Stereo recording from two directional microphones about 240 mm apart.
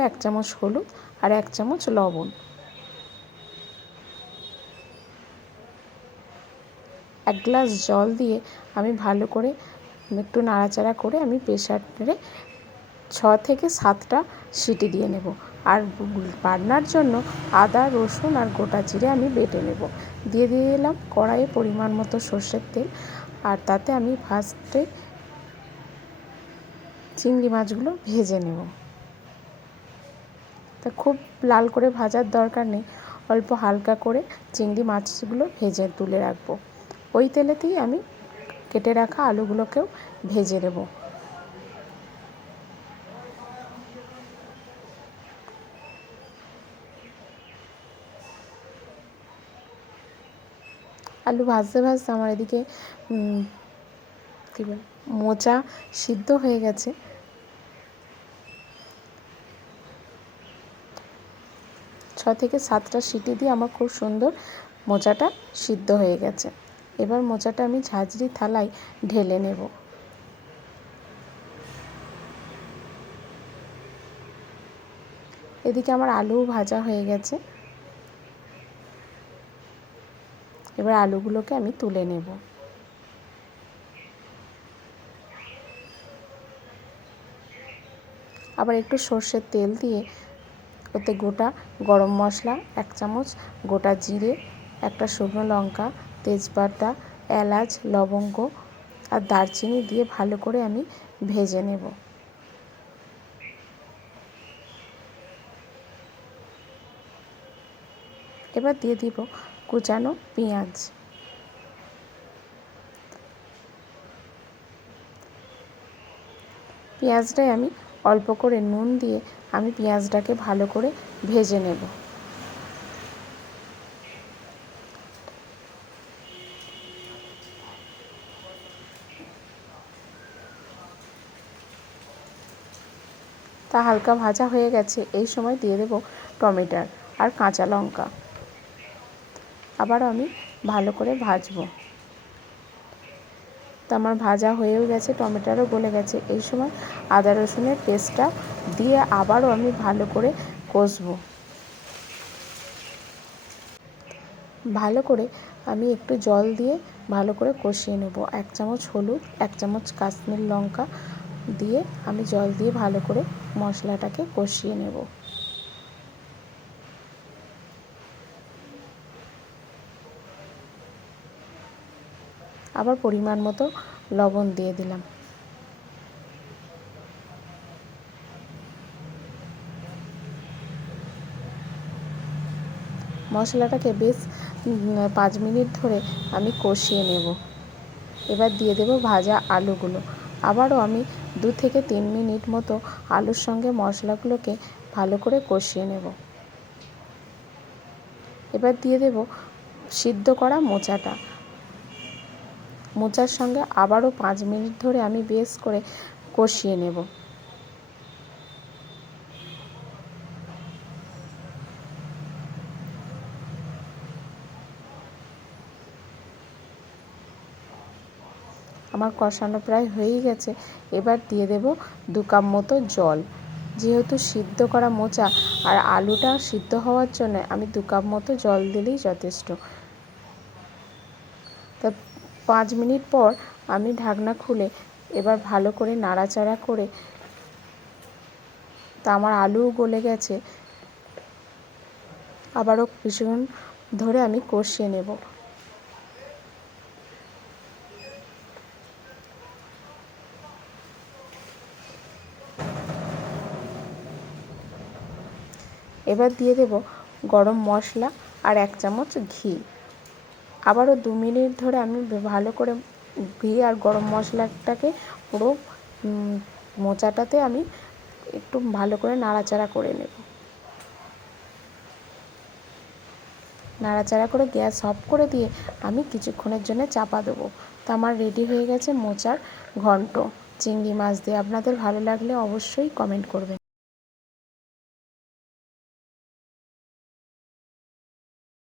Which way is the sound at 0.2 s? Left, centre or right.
Centre.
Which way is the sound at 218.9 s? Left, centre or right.
Centre.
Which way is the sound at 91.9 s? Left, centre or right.
Centre.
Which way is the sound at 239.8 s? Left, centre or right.
Centre.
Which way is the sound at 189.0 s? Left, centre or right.
Centre.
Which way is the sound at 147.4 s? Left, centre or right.
Centre.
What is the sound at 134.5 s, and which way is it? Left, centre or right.
Speech, centre.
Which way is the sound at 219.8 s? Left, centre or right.
Centre.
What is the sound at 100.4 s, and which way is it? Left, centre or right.
Speech, centre.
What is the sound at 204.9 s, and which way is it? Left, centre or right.
A woman's voice, centre.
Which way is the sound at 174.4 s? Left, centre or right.
Centre.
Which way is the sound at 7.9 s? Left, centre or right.
Centre.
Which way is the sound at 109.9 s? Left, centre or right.
Centre.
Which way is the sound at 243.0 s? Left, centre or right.
Centre.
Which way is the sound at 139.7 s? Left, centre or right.
Centre.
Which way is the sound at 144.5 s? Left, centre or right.
Centre.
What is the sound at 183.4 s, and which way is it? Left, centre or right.
Speech, centre.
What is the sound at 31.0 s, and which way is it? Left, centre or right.
A woman's voice, centre.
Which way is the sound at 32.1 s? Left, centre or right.
Centre.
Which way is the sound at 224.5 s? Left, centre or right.
Centre.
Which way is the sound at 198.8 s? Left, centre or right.
Centre.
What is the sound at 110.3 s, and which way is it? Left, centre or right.
A woman's voice, centre.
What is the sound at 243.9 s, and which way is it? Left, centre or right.
A woman's voice, centre.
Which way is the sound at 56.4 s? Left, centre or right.
Centre.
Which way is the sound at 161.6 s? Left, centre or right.
Centre.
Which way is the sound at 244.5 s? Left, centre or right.
Centre.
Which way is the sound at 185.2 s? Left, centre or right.
Centre.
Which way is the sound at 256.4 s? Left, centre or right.
Centre.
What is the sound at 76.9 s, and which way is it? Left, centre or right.
A woman's voice, centre.